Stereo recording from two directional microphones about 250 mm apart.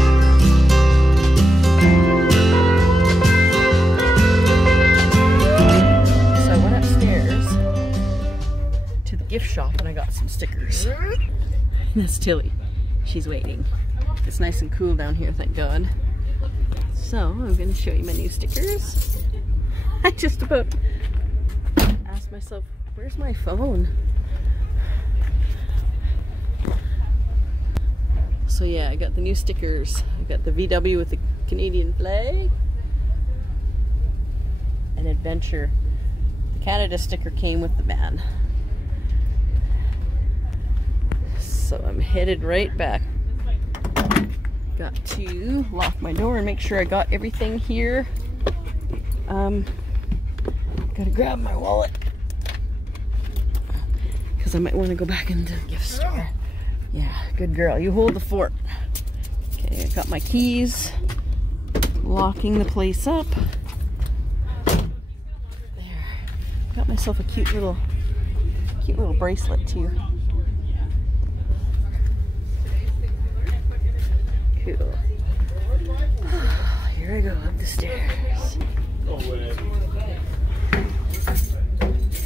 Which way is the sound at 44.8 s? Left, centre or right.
Centre.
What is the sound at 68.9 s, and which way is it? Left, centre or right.
Speech, centre.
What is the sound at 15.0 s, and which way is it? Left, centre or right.
Speech, centre.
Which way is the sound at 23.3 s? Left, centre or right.
Centre.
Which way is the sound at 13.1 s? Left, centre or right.
Centre.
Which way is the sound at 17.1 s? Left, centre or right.
Centre.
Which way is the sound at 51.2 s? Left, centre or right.
Left.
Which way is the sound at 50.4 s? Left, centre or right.
Centre.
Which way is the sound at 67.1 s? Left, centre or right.
Centre.